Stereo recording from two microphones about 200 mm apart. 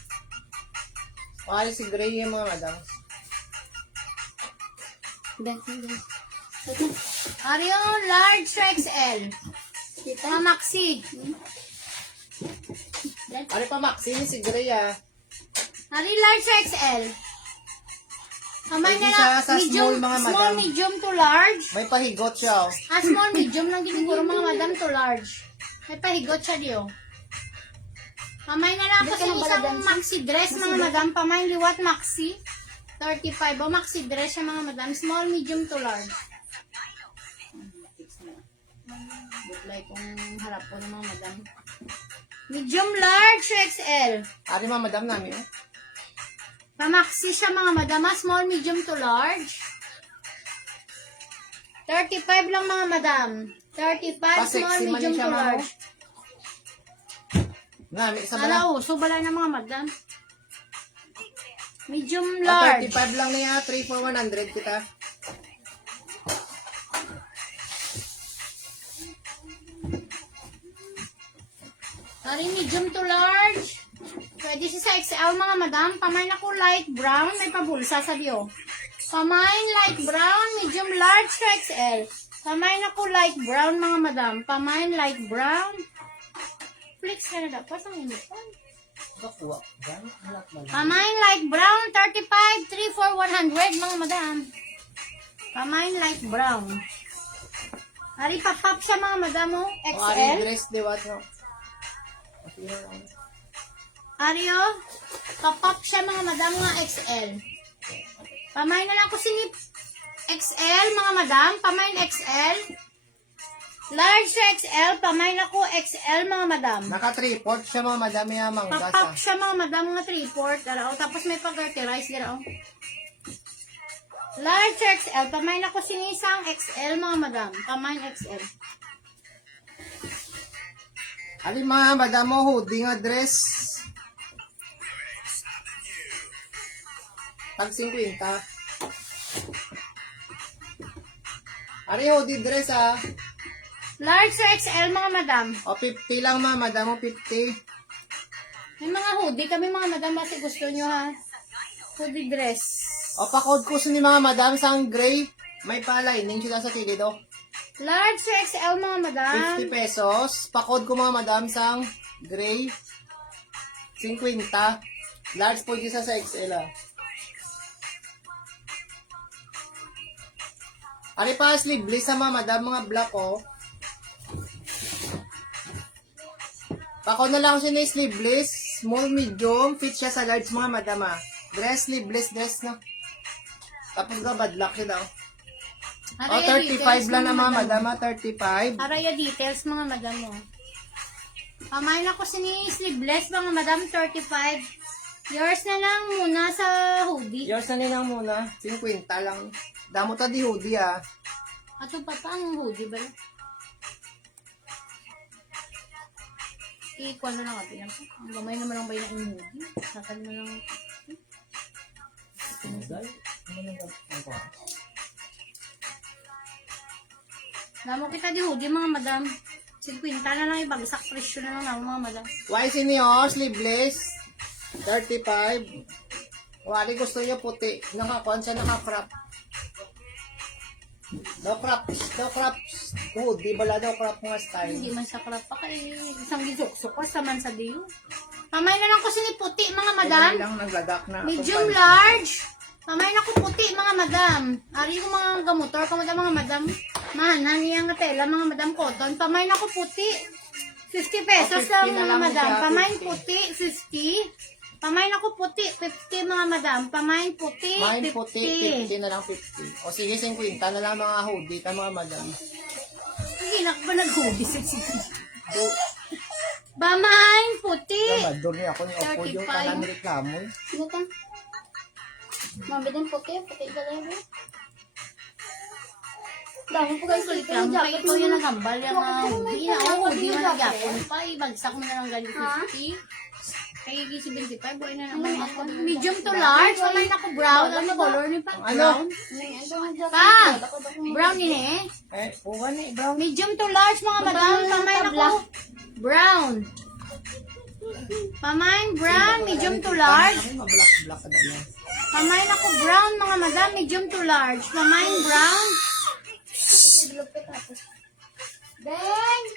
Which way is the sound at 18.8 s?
15° left (ahead or behind).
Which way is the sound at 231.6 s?
25° left (ahead or behind).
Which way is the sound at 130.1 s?
50° right (ahead or behind).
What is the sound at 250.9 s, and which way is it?
A child's voice, 5° left (ahead or behind).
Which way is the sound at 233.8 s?
50° left (ahead or behind).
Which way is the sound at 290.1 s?
10° left (ahead or behind).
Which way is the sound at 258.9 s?
20° left (ahead or behind).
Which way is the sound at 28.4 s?
15° left (ahead or behind).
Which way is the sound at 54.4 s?
20° left (ahead or behind).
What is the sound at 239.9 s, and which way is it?
A child's voice, 15° left (ahead or behind).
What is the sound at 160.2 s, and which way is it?
Speech, 20° left (ahead or behind).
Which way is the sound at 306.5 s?
10° left (ahead or behind).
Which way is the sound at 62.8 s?
20° left (ahead or behind).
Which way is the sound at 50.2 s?
50° right (ahead or behind).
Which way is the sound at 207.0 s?
10° left (ahead or behind).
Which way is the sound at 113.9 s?
10° left (ahead or behind).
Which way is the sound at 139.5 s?
50° right (ahead or behind).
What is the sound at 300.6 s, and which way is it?
Speech, 25° left (ahead or behind).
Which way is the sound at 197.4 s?
15° left (ahead or behind).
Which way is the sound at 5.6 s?
50° right (ahead or behind).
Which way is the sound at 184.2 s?
20° left (ahead or behind).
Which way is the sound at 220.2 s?
10° left (ahead or behind).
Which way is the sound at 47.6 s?
15° left (ahead or behind).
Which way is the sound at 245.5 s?
15° left (ahead or behind).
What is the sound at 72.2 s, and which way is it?
A woman's voice, 20° left (ahead or behind).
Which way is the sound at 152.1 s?
10° left (ahead or behind).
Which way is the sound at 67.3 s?
50° right (ahead or behind).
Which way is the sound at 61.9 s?
10° left (ahead or behind).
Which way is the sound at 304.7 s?
20° right (ahead or behind).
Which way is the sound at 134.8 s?
50° right (ahead or behind).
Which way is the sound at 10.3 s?
10° left (ahead or behind).